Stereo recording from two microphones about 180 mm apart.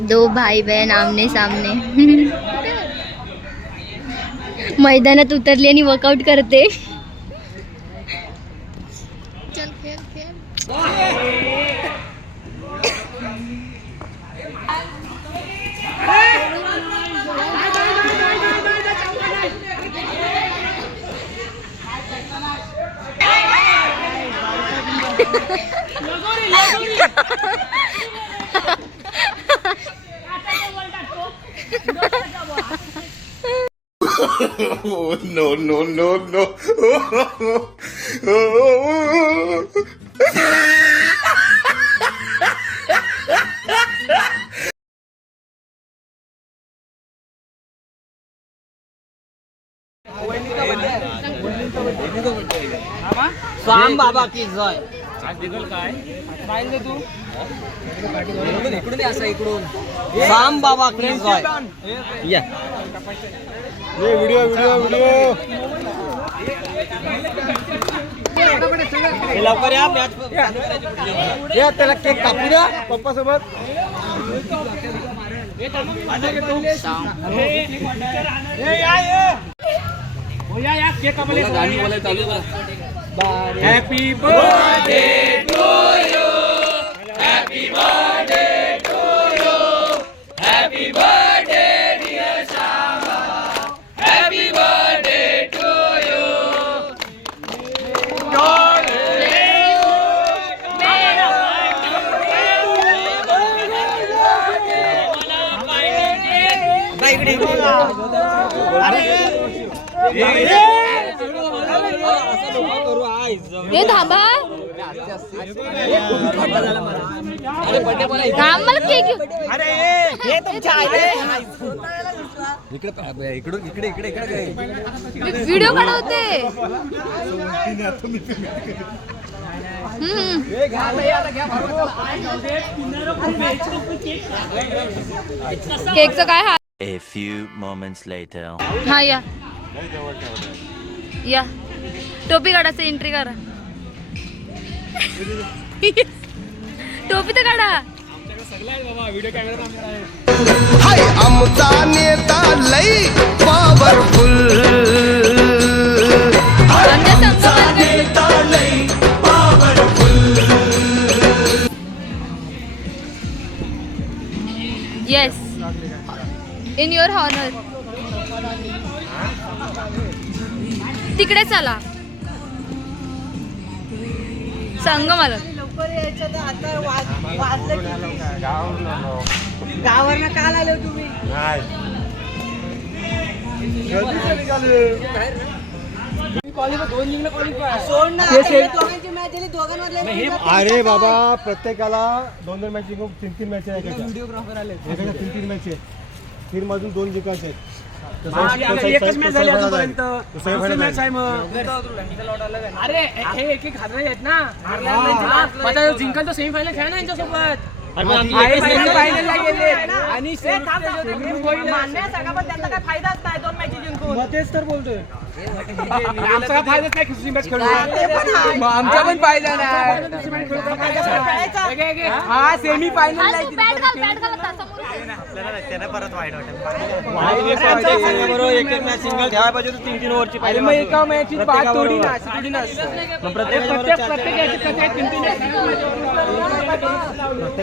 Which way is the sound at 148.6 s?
35° left (ahead or behind).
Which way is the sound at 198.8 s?
45° right (ahead or behind).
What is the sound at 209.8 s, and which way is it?
Speech, 20° left (ahead or behind).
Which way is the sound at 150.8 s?
Centre (ahead or behind).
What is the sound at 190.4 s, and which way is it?
Speech, 45° right (ahead or behind).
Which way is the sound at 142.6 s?
10° right (ahead or behind).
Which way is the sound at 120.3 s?
35° left (ahead or behind).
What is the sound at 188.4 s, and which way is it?
Speech, 30° right (ahead or behind).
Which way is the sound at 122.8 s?
25° right (ahead or behind).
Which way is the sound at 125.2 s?
Centre (ahead or behind).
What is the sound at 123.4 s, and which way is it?
Speech, 5° left (ahead or behind).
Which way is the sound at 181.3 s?
15° left (ahead or behind).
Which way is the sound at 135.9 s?
Centre (ahead or behind).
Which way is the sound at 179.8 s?
45° left (ahead or behind).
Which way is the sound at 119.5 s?
15° left (ahead or behind).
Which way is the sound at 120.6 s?
30° left (ahead or behind).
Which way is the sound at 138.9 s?
15° right (ahead or behind).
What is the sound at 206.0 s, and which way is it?
Speech, 20° right (ahead or behind).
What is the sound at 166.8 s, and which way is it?
Speech, 20° right (ahead or behind).